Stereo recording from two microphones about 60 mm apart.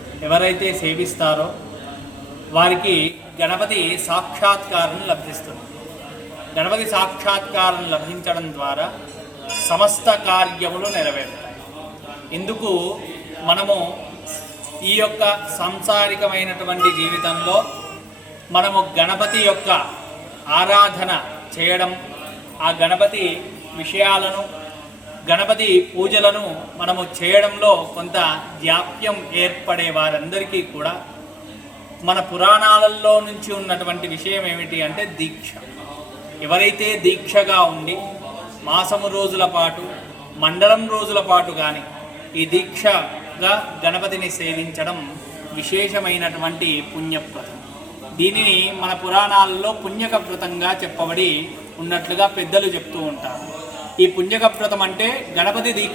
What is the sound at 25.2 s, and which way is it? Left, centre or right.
A man's voice, left.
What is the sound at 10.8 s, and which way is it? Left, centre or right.
A man's voice, centre.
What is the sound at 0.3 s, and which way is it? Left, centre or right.
Speech, left.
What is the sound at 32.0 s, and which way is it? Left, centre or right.
A man's voice, centre.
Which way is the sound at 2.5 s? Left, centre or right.
Left.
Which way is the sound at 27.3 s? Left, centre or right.
Centre.